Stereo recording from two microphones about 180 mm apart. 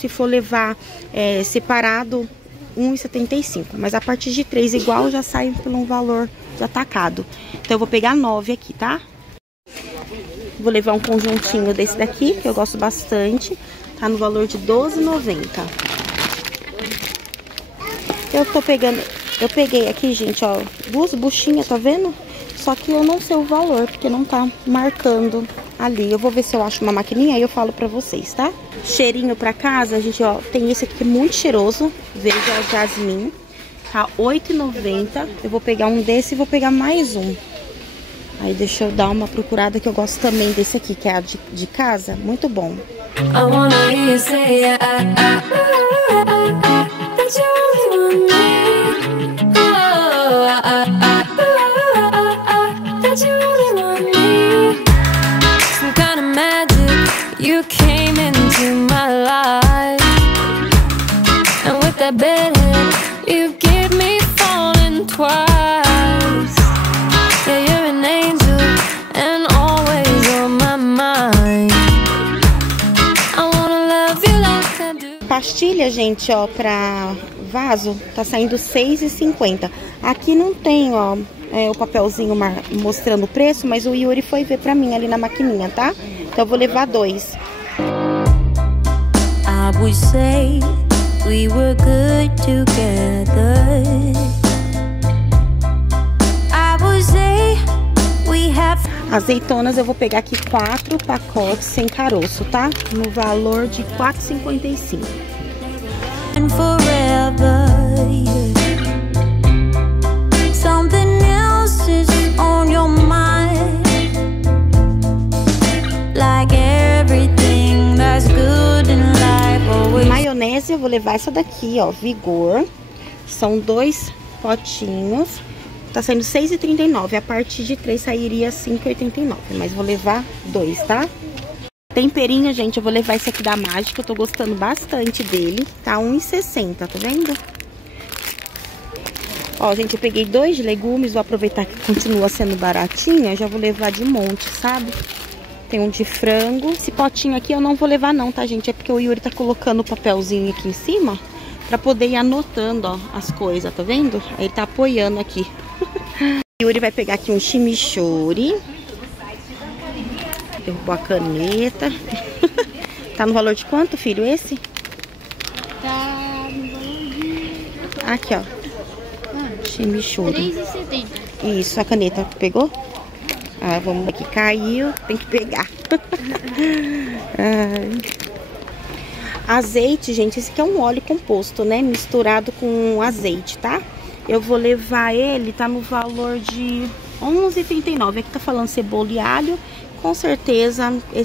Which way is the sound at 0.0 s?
5° left (ahead or behind).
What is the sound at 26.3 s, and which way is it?
A woman's voice, 5° left (ahead or behind).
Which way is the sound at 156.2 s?
Centre (ahead or behind).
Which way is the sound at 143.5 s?
10° right (ahead or behind).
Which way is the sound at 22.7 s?
20° left (ahead or behind).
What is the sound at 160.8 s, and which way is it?
Speech, 10° left (ahead or behind).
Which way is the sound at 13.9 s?
Centre (ahead or behind).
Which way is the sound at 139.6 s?
10° right (ahead or behind).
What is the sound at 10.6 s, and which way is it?
Speech, 10° left (ahead or behind).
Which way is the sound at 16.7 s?
80° left.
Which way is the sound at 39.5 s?
25° left (ahead or behind).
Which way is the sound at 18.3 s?
15° left (ahead or behind).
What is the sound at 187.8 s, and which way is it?
Speech, 5° left (ahead or behind).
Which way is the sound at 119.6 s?
Centre (ahead or behind).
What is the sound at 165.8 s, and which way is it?
Child singing, 20° right (ahead or behind).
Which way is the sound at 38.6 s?
10° left (ahead or behind).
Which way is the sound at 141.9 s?
20° right (ahead or behind).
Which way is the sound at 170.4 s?
40° right (ahead or behind).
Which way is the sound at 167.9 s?
5° left (ahead or behind).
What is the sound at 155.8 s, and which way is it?
Music, centre (ahead or behind).